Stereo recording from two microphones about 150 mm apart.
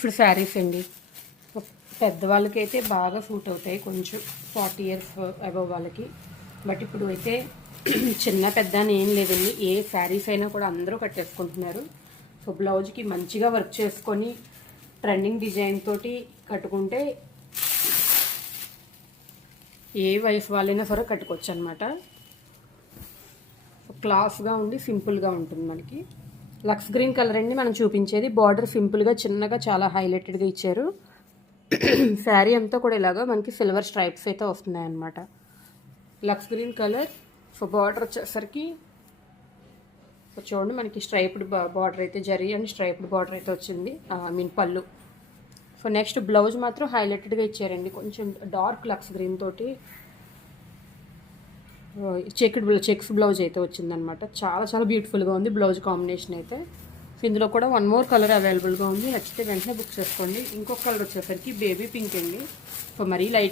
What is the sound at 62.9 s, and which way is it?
Speech, 45° left (ahead or behind).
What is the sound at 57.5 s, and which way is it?
Speech, 60° left (ahead or behind).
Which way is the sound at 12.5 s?
35° left (ahead or behind).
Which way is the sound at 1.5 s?
45° left (ahead or behind).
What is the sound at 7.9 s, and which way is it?
Speech, 45° left (ahead or behind).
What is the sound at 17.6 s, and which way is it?
Spray, centre (ahead or behind).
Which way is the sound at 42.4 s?
40° left (ahead or behind).